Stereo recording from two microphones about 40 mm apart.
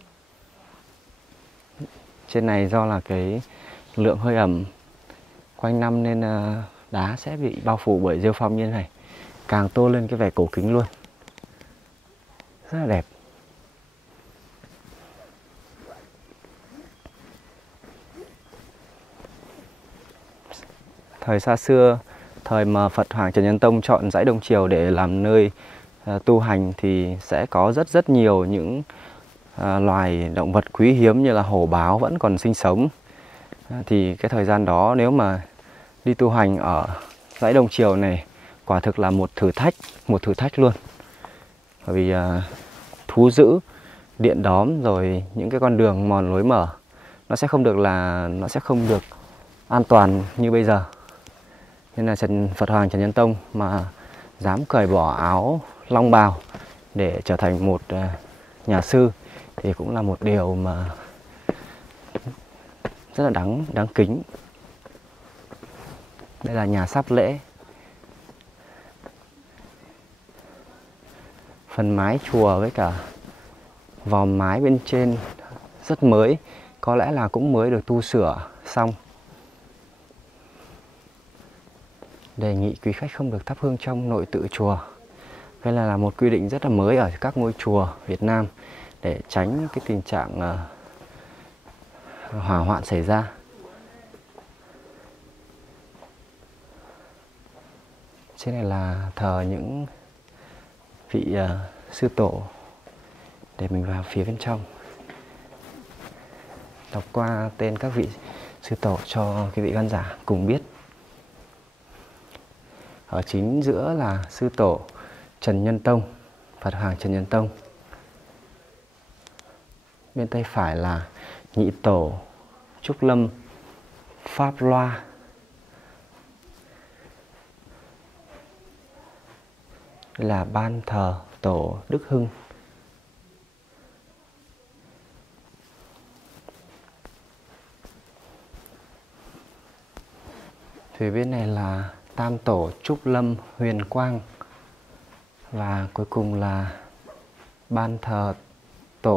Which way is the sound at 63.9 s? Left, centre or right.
Right.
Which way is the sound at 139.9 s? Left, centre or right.
Centre.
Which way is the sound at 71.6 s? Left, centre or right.
Right.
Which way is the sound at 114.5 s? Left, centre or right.
Centre.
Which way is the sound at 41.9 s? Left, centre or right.
Right.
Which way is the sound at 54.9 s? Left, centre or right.
Right.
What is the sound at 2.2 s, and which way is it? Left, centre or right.
Speech, right.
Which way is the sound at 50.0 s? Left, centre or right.
Centre.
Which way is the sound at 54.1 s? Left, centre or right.
Right.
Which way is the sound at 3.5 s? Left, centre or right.
Right.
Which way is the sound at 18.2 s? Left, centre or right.
Centre.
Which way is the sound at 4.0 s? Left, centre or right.
Right.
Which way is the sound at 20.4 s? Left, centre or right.
Right.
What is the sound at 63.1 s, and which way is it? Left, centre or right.
Speech, right.